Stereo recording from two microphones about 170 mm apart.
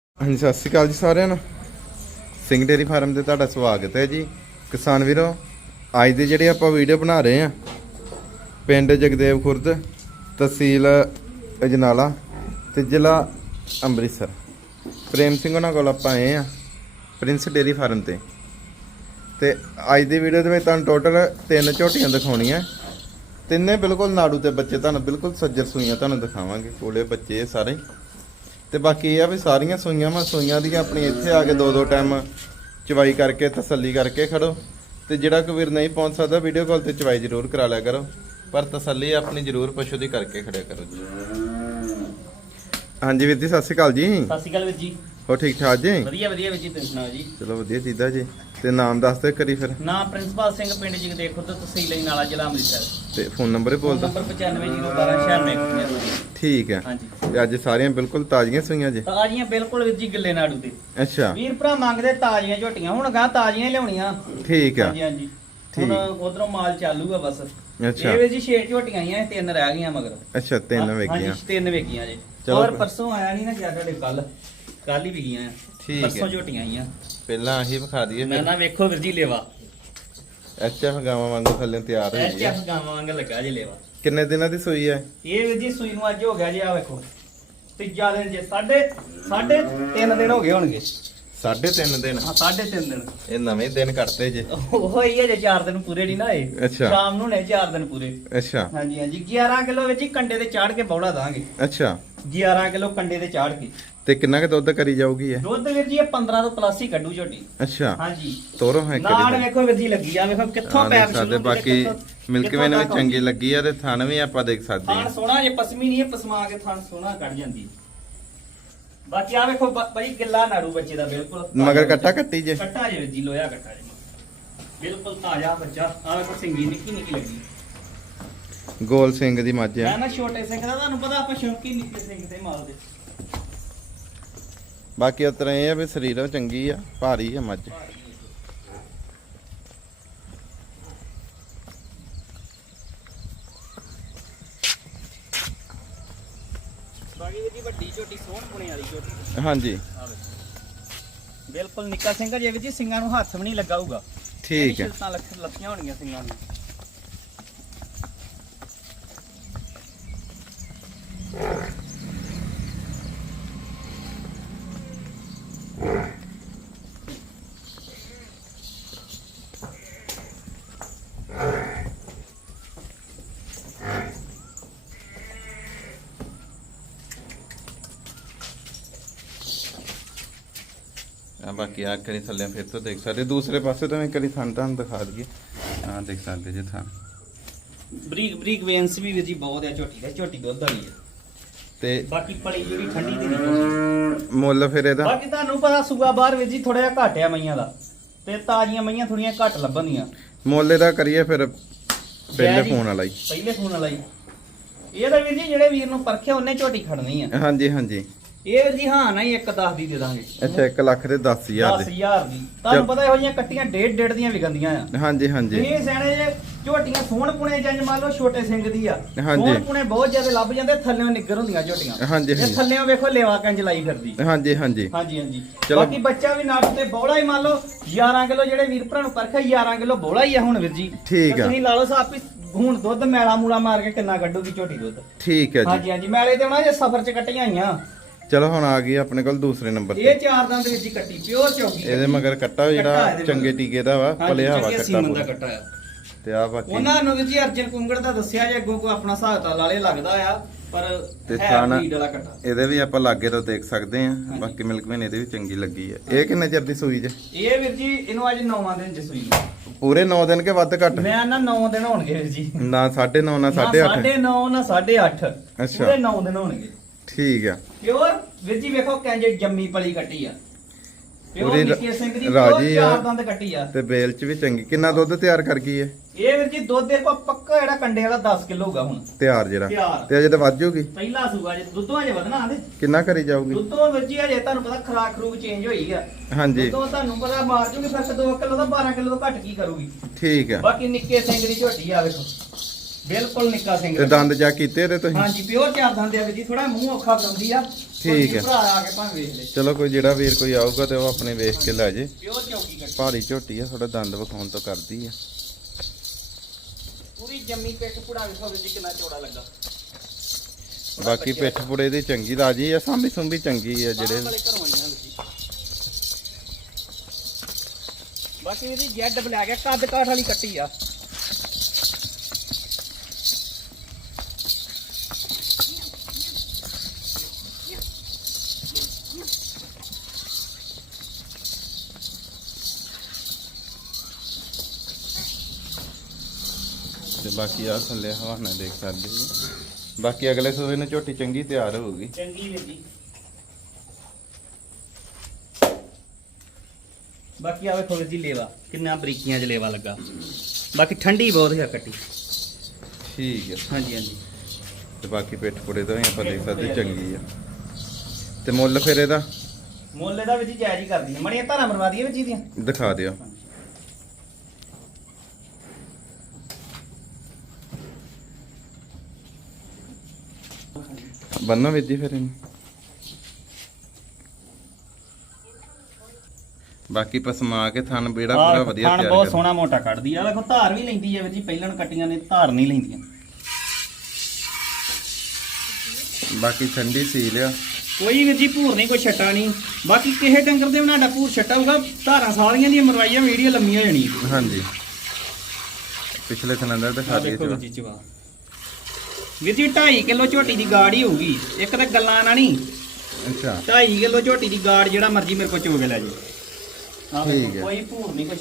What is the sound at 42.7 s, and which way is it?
A man's voice, 10° right (ahead or behind).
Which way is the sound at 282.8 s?
5° right (ahead or behind).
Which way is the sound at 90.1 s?
40° right (ahead or behind).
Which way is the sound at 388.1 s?
60° right (ahead or behind).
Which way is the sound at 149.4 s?
10° right (ahead or behind).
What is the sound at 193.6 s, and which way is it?
Cattle, 15° left (ahead or behind).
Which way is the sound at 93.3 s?
Centre (ahead or behind).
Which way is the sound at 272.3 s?
5° right (ahead or behind).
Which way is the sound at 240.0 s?
90° right.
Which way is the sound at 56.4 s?
15° right (ahead or behind).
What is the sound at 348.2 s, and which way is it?
A man's voice, 75° right (ahead or behind).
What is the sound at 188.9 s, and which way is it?
Speech, 55° right (ahead or behind).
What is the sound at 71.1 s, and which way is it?
A man's voice, 5° left (ahead or behind).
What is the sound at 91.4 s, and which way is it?
Speech, centre (ahead or behind).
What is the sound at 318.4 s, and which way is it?
Speech, 40° right (ahead or behind).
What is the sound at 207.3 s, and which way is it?
A man's voice, 10° right (ahead or behind).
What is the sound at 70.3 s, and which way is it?
Speech, 15° right (ahead or behind).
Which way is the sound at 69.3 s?
Centre (ahead or behind).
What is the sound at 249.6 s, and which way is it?
Speech, 85° right.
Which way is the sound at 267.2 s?
15° right (ahead or behind).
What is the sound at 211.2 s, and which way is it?
A man's voice, 15° right (ahead or behind).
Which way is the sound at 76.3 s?
60° right (ahead or behind).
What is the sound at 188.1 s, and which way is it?
Speech, 30° right (ahead or behind).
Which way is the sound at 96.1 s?
10° right (ahead or behind).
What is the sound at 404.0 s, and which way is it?
Speech, 60° right (ahead or behind).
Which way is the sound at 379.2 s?
45° right (ahead or behind).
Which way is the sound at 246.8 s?
70° right (ahead or behind).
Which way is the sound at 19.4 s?
20° right (ahead or behind).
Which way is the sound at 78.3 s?
60° right (ahead or behind).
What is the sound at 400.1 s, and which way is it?
Speech, 60° right (ahead or behind).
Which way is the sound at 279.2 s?
15° right (ahead or behind).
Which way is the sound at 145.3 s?
15° right (ahead or behind).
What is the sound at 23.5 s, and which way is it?
A man's voice, 15° right (ahead or behind).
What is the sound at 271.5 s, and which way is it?
A man's voice, 10° right (ahead or behind).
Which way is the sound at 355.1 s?
5° right (ahead or behind).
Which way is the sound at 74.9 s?
70° right (ahead or behind).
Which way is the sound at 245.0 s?
65° right (ahead or behind).